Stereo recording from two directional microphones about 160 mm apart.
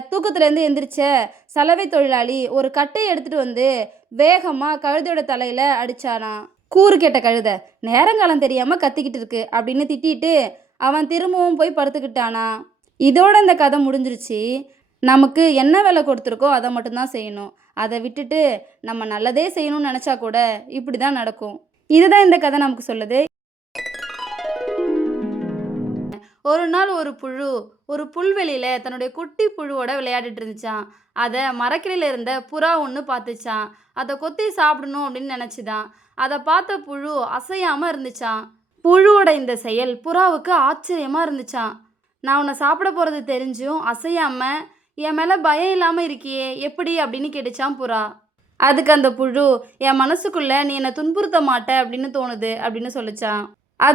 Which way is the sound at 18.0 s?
15° right (ahead or behind).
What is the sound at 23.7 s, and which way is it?
Music, centre (ahead or behind).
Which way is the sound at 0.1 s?
15° right (ahead or behind).